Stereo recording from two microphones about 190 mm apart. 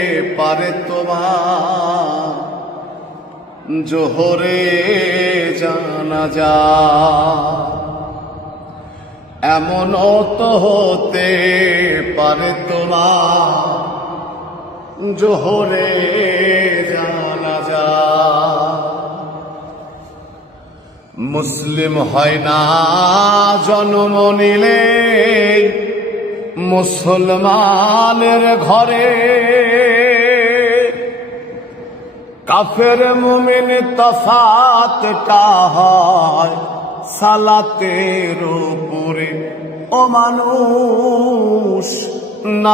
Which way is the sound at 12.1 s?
20° right (ahead or behind).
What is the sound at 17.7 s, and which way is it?
Chant, 35° left (ahead or behind).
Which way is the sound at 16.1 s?
35° left (ahead or behind).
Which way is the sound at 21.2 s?
15° right (ahead or behind).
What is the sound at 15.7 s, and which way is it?
Mantra, 20° left (ahead or behind).